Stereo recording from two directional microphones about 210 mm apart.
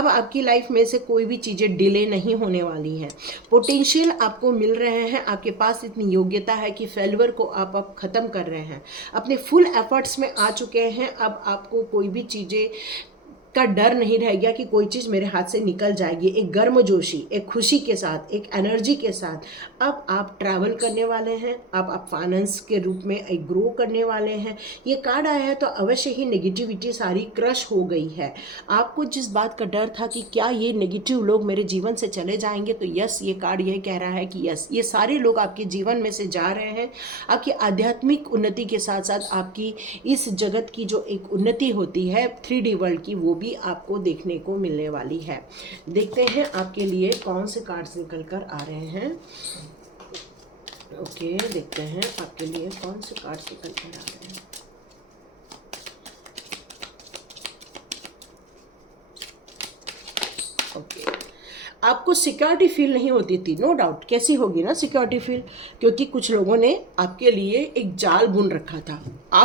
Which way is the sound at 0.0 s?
45° right (ahead or behind).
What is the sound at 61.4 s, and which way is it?
A woman's voice, 50° right (ahead or behind).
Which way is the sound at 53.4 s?
35° right (ahead or behind).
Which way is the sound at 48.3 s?
50° right (ahead or behind).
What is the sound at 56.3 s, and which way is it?
Typewriter, 35° right (ahead or behind).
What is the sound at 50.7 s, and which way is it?
Speech, 35° right (ahead or behind).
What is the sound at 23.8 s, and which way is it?
A woman's voice, 45° right (ahead or behind).